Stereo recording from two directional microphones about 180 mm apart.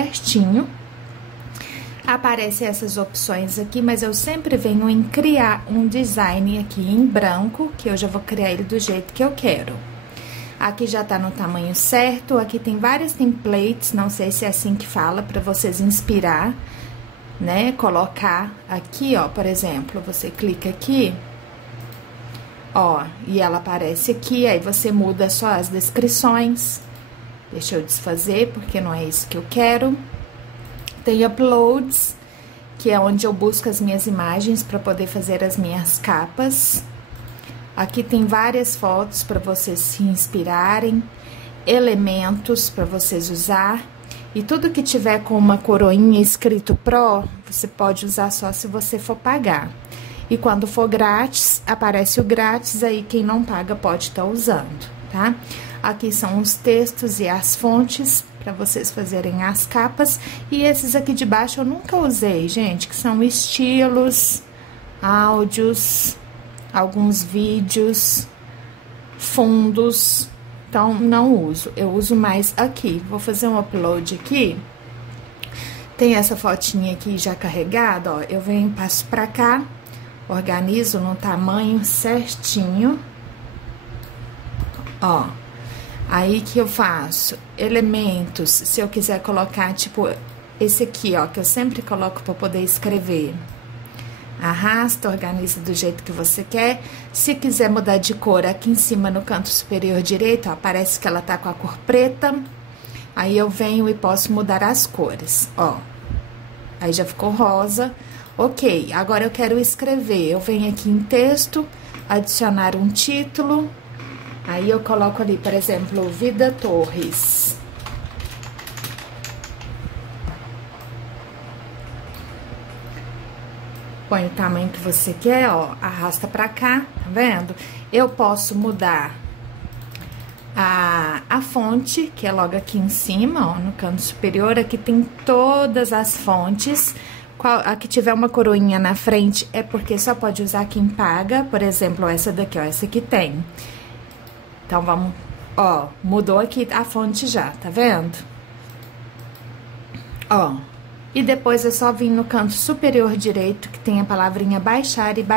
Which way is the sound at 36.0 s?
50° right (ahead or behind).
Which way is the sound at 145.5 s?
50° right (ahead or behind).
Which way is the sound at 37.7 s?
50° right (ahead or behind).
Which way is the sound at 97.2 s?
55° right (ahead or behind).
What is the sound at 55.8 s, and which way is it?
A woman's voice, 55° right (ahead or behind).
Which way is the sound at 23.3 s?
55° right (ahead or behind).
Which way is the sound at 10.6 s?
55° right (ahead or behind).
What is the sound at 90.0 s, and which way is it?
A woman's voice, 60° right (ahead or behind).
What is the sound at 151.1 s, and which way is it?
Speech, 50° right (ahead or behind).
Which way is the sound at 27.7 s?
55° right (ahead or behind).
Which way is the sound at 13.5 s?
55° right (ahead or behind).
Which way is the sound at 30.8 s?
55° right (ahead or behind).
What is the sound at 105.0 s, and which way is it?
A woman's voice, 70° right (ahead or behind).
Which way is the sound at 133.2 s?
50° right (ahead or behind).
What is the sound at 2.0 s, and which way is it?
A woman's voice, 55° right (ahead or behind).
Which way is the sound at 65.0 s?
55° right (ahead or behind).